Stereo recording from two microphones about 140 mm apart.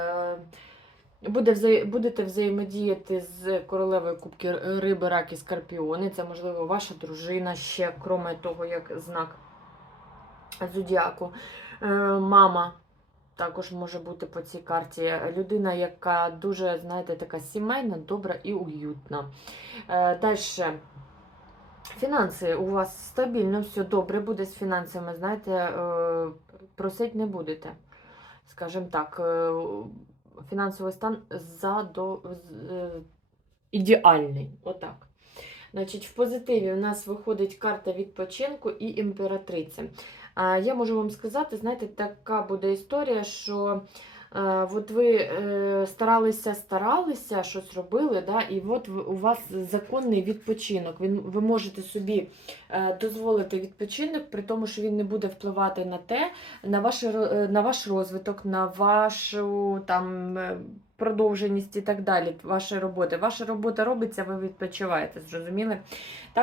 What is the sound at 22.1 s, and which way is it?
A woman's voice, 20° right (ahead or behind).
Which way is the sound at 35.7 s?
40° right (ahead or behind).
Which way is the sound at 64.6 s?
10° right (ahead or behind).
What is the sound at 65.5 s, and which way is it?
Speech, 25° right (ahead or behind).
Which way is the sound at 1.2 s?
40° right (ahead or behind).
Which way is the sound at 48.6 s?
55° right (ahead or behind).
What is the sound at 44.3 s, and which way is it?
Speech, 30° right (ahead or behind).